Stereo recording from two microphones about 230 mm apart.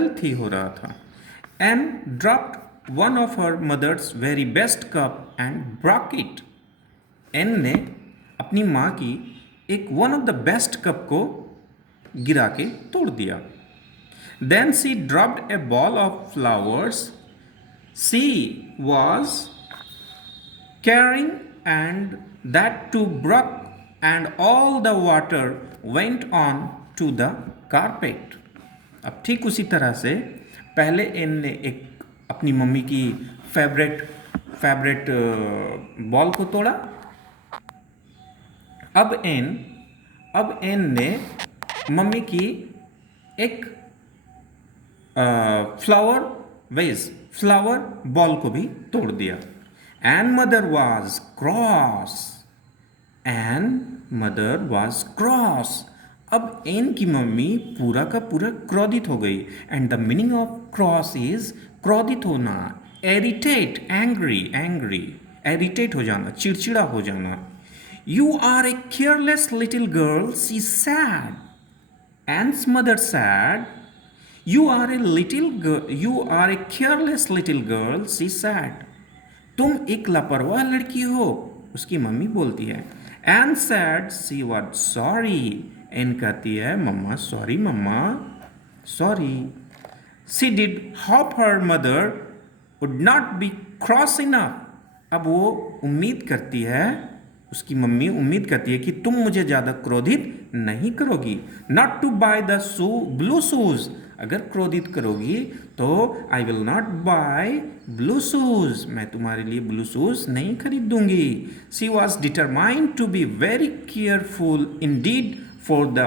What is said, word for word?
थी हो रहा था. Anne dropped one of her mother's very best cup and broke it. Anne ने अपनी माँ की एक one of the best cup को गिरा के तोड़ दिया. Then she dropped a ball of flowers she was carrying and that too broke and all the water went on to the carpet. अब ठीक उसी तरह से पहले एन ने एक अपनी मम्मी की फेवरेट फेवरेट बॉल को तोड़ा. अब एन अब एन ने मम्मी की एक फ्लावर वेज फ्लावर बॉल को भी तोड़ दिया. And mother was cross and mother was cross. अब एन की मम्मी पूरा का पूरा क्रोधित हो गई. And the meaning of cross is क्रोधित होना, एरिटेट, एंग्री एंग्री एरिटेट हो जाना, चिड़चिड़ा हो जाना. You R a careless little girl she said. Ends mother sad. You R a little you R a careless little girl she said. तुम एक लापरवाह लड़की हो, उसकी मम्मी बोलती है. And sad she was sorry. N कहती है मम्मा sorry mamma sorry. She did hope her mother would not be cross enough. अब वो उम्मीद करती है, उसकी मम्मी उम्मीद करती है कि तुम मुझे ज़्यादा क्रोधित नहीं करोगी. Not to by the shoe blue shoes. अगर क्रोधित करोगी तो I will not bye blue shoes. मैं तुम्हारे लिए ब्लू शूज नहीं खरीद दूंगी. She was determined to be very careful Indeed for the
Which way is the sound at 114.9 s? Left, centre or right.
Left.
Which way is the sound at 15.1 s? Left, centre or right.
Left.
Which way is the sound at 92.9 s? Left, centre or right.
Left.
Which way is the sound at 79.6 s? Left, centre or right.
Left.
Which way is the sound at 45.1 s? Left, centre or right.
Left.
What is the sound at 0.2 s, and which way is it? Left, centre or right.
Speech, left.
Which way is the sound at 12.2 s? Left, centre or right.
Left.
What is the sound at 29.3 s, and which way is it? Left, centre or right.
Speech, left.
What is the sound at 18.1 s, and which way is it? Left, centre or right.
Speech, left.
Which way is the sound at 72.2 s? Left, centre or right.
Left.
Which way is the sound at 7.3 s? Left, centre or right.
Left.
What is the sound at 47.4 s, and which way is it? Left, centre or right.
A woman's voice, left.